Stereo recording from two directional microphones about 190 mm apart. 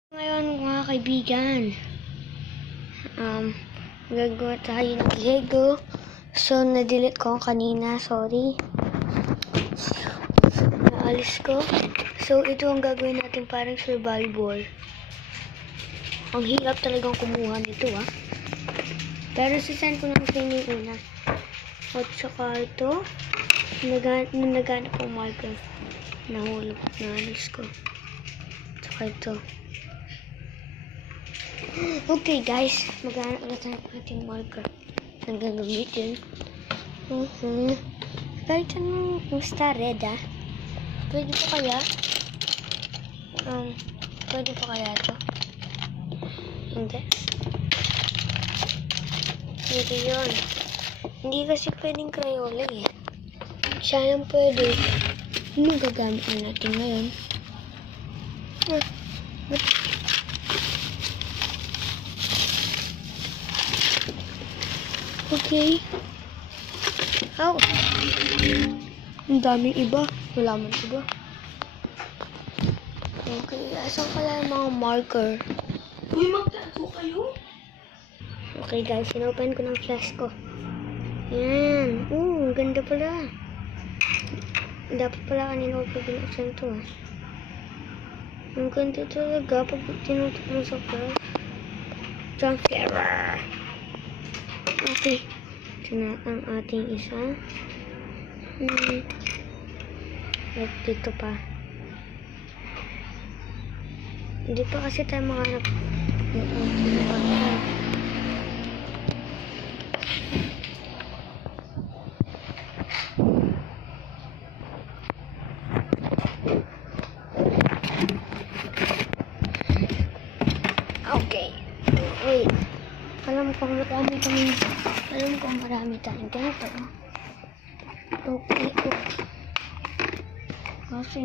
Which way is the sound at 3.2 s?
Centre (ahead or behind).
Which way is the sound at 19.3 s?
30° right (ahead or behind).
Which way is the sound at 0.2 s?
55° right (ahead or behind).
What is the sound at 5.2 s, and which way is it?
A woman's voice, 25° right (ahead or behind).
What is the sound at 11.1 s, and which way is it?
A woman's voice, 10° right (ahead or behind).